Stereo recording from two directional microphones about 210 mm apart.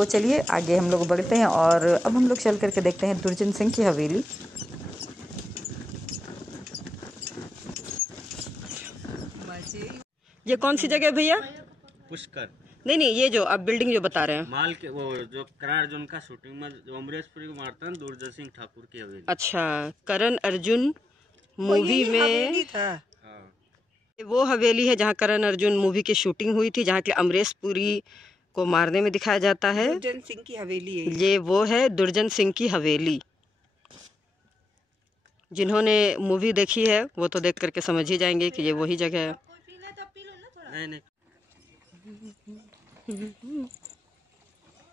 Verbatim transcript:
तो चलिए आगे हम लोग बढ़ते हैं और अब हम लोग चल करके देखते हैं दुर्जन सिंह की हवेली। ये कौन सी जगह है भैया? पुष्कर। नहीं नहीं, ये जो आप बिल्डिंग जो बता रहे हैं माल के वो जो करण अर्जुन का शूटिंग में जो अमरेशपुरी को मारता है दुर्जन सिंह ठाकुर की हवेली। अच्छा, करण अर्जुन मूवी में था। वो हवेली है जहाँ करण अर्जुन मूवी की शूटिंग हुई थी, जहाँ के अमरीश पुरी को मारने में दिखाया जाता है। दुर्जन सिंह की हवेली है ये। वो है दुर्जन सिंह की हवेली। जिन्होंने मूवी देखी है वो तो देख करके समझ ही जाएंगे कि ये वही जगह है। नहीं नहीं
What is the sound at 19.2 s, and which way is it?
Speech, 15° right (ahead or behind).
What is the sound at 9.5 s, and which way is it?
Clip-clop, 55° right (ahead or behind).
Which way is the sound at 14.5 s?
60° right (ahead or behind).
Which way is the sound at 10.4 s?
10° right (ahead or behind).